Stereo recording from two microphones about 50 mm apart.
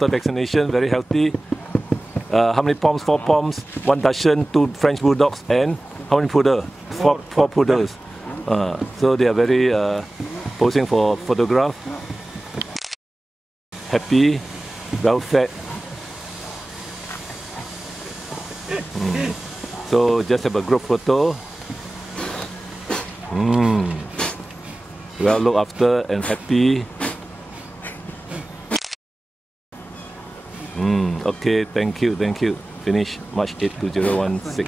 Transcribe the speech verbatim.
after vaccination, very healthy. Uh, how many Poms? Four Poms, one Dachshund, two French Bulldogs, and how many Poodle? Four, four Poodles. Uh, so they are very uh, posing for photograph. Happy, well fed. Mm. So just have a group photo. Mm. Well looked after and happy. Mm. Okay, thank you, thank you. Finish March eighth two thousand sixteen.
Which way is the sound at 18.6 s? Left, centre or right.
Centre.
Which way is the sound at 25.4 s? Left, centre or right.
Centre.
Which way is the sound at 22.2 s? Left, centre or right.
Centre.